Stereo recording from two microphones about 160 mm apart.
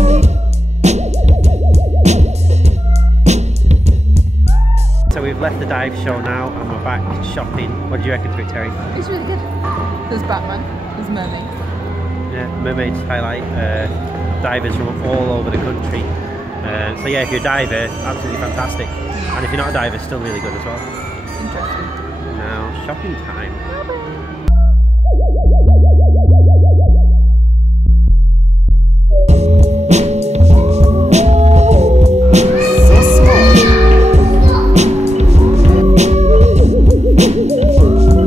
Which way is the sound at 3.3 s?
45° right (ahead or behind).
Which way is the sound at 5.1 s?
Centre (ahead or behind).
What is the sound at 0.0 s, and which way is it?
Music, 45° right (ahead or behind).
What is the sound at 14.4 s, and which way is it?
Speech, 5° left (ahead or behind).